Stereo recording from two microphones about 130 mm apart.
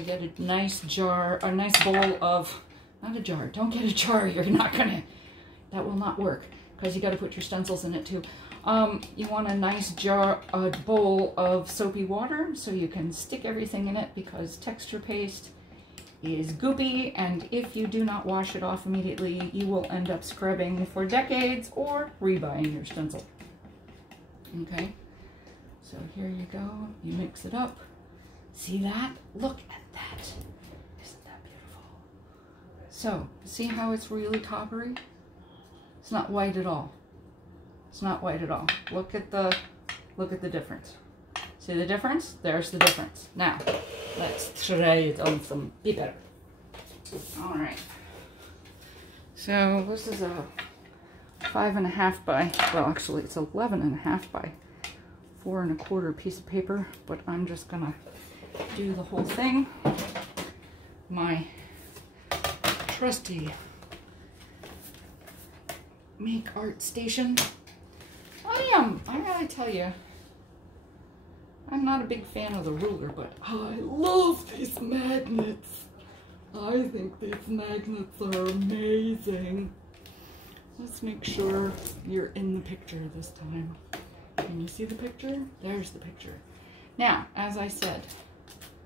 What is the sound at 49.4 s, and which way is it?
Speech, 90° right.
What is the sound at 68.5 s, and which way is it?
Speech, 40° right (ahead or behind).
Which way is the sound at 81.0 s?
55° right (ahead or behind).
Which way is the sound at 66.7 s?
90° right.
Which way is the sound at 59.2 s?
30° right (ahead or behind).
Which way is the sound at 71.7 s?
50° right (ahead or behind).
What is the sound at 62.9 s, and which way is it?
Speech, 90° right.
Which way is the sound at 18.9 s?
5° right (ahead or behind).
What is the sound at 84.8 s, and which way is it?
A woman's voice, 50° right (ahead or behind).